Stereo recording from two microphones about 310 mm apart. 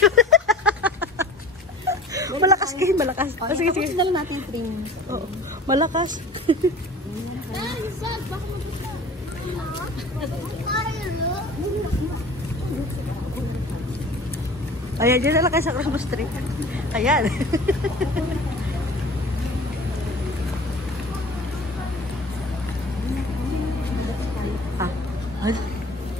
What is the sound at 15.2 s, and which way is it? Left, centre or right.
Speech, centre.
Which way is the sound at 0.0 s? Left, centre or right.
Centre.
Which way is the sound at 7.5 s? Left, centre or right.
Centre.